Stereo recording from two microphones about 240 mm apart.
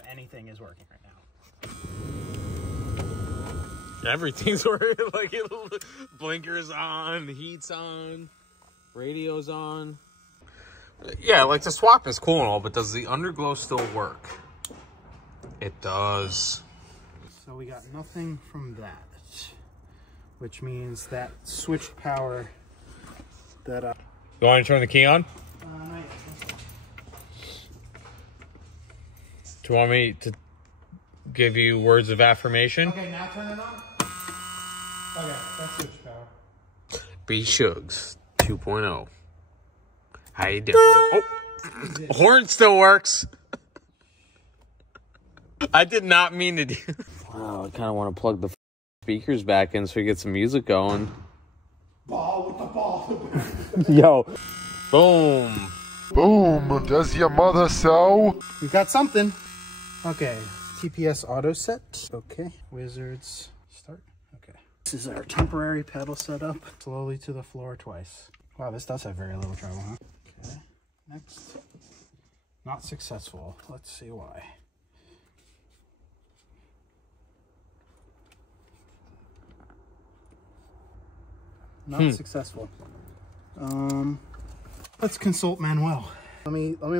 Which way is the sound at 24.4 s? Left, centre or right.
Left.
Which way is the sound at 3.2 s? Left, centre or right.
Centre.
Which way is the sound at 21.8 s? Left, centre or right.
Centre.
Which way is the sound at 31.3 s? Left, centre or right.
Left.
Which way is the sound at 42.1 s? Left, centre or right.
Right.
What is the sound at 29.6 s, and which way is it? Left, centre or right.
Speech, left.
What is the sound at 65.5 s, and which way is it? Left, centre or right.
Speech, centre.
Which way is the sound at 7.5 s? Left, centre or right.
Left.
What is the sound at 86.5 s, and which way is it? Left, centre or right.
Speech, centre.